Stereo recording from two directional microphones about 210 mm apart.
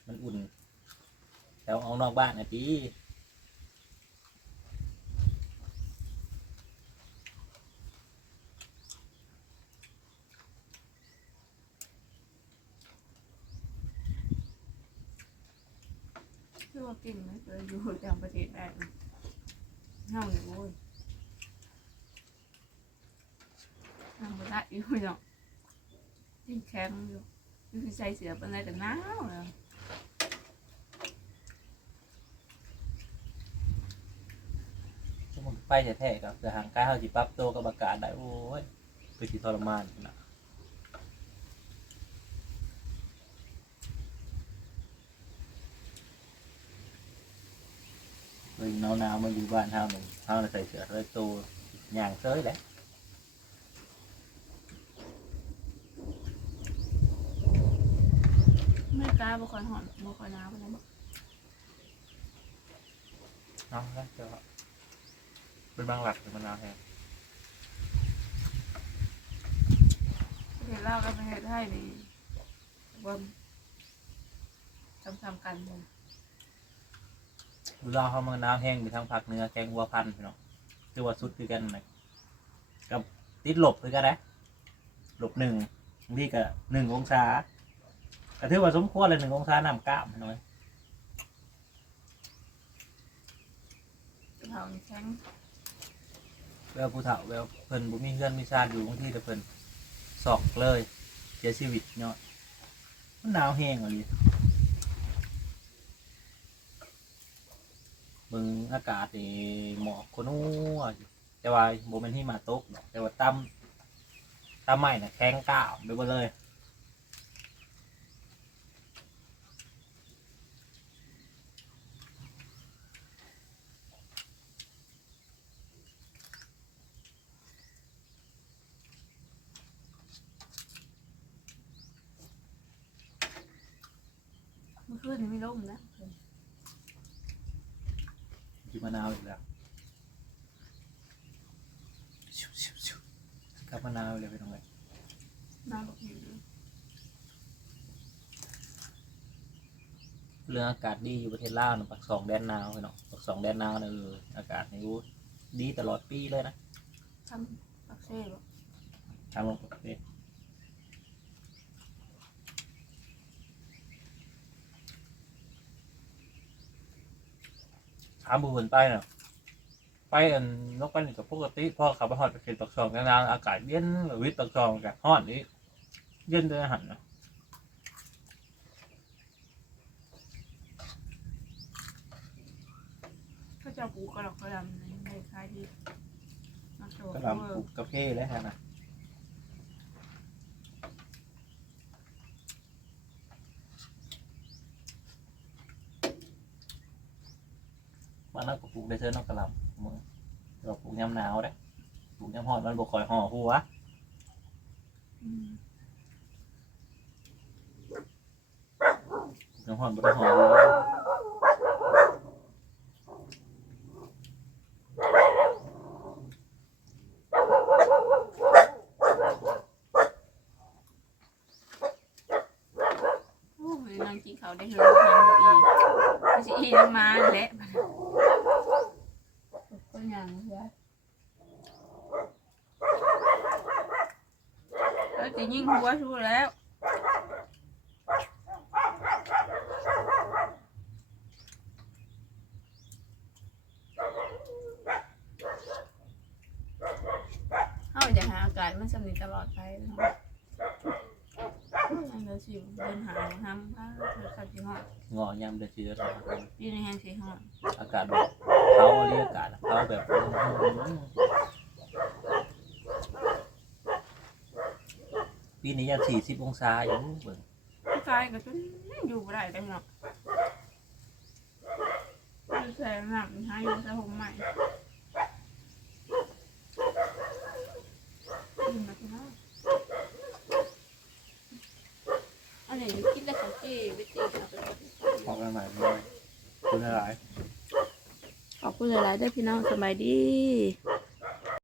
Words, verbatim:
มันอุ่นแล้วเอานอกบ้านนะพี่คือว่ากินไม่เคยอยู่ต่างประเทศได้เฮาเนี่ยโว้ยทำไม่ได้อยู่เนาะกินแข็งอยู่คือใส่เสื้อเป็นอะไรแต่หนาวเลยสมมติไปแท้ๆกับแต่ห่างกายเขาจีปั๊บโตกับอากาศได้โอ้ยคือจีทรมานนะเลยหนาวๆมาอยู่บ้านเฮาหนึ่งเฮาใส่เสื้อเลยโตย่างเซ้ยแหละไม่กล้าบุคคลหอนบุคคลน้ำไปแล้วบอกน้ำแล้วเจ้าเป็นบางหลักเป็นมะนาวแห้งประเทศลาวกับประเทศไทยนี่รวมทำๆกันเลยดูลาวเขามะนาวแห้งไปทางภาคเหนือแกงวัวพันธุ์เนาะคือว่าสุดคือกันนะกับติดหลบคือกันนะหลบหนึ่งบางทีก็หนึ่งองศาแต่ถือว่าสมควรเลยหนึ่งองศาน้ำกล้ามหน่อยผู้เฒ่าแข็งแววผู้เฒ่าแววเพิ่นบุมีเพื่อนมีชาติอยู่บางที่แต่เพิ่นสอกเลยเสียชีวิตเนาะมันหนาวแห้งเลยเบิ่งอากาศนี่หมอกโคนัวแต่ว่าโมเมนต์ที่มาตกเนาะแต่ว่าตั้มตั้มใหม่น่ะแข็งกล้ามไปหมดเลยเมื่อคืนนี่ไม่ร่มนะกินมะนาวอีกแล้วกับมะนาวเลยไปตรงไหนน้ำแบบนี้เรื่องอากาศดีอยู่ประเทศลาวนะปักสองแดนหนาวเนาะปักสองแดนหนาวเนี่ยอากาศนี่ดีตลอดปีเลยนะทำปักเซ่บ่ทำลงปักเซ่ถามบุญไปเนาะไปอันนกไปนี่กับปกติพอขับไปหอดไปเขตปักซองนานๆอากาศเย็นวิทย์ปักซองกับหอดนี้เย็นด้วยหันเนาะก็จะปลูกกระดกกระดำในคล้ายที่กระดำปลูกกาแฟแล้วฮะนะบ้านเราก็ปลูกได้เท่านั้นกระลำมือเราปลูกยำหนาวได้ปลูกยำหอดมันบกคอยห่อหัวยำหอดบกห่อหัวโอ้ยนอนกินเขาได้เลยทำอีไม่ใช่อีน้ำมันแหละก็ยังเลยก็จะยิงหัวชูแล้วเขาจะหาอากาศมันสำนีตลอดไปเดือดสิเดินหาทำก็เดือดขัดที่ห้องงอยำเดือดสิเดือดยี่ในแห้งสีห้องอากาศแบบเขาเรียกอากาศเขาแบบปีนี้ยังสี่สิบองศาอยู่เบิ่งกายก็จนอยู่ไม่ได้ได้หรอกแสงหนักให้อยู่สะพมใหม่กินมาที่ห้าอันนี้กินได้ของเจ๊วิจิตรขอบคุณหลายเลยคุณหลายขอบคุณหลายๆด้วยพี่น้องสบายดี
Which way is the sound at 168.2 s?
15° right (ahead or behind).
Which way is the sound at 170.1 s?
15° right (ahead or behind).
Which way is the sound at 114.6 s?
15° right (ahead or behind).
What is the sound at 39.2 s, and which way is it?
Speech, 15° right (ahead or behind).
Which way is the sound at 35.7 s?
15° right (ahead or behind).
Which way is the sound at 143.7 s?
15° right (ahead or behind).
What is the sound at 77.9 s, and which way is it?
Speech, 15° right (ahead or behind).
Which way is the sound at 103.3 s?
15° right (ahead or behind).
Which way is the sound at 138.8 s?
15° right (ahead or behind).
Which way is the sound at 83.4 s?
15° right (ahead or behind).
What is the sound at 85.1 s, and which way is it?
Speech, 15° right (ahead or behind).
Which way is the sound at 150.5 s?
15° right (ahead or behind).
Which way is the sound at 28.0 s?
10° left (ahead or behind).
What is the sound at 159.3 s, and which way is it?
Speech, 15° right (ahead or behind).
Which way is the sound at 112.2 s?
15° right (ahead or behind).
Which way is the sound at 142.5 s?
15° right (ahead or behind).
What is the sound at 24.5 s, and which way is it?
A woman's voice, 10° left (ahead or behind).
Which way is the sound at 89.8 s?
10° right (ahead or behind).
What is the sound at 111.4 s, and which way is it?
Speech, 15° right (ahead or behind).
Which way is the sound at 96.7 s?
15° right (ahead or behind).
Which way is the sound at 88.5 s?
10° right (ahead or behind).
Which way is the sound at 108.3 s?
15° right (ahead or behind).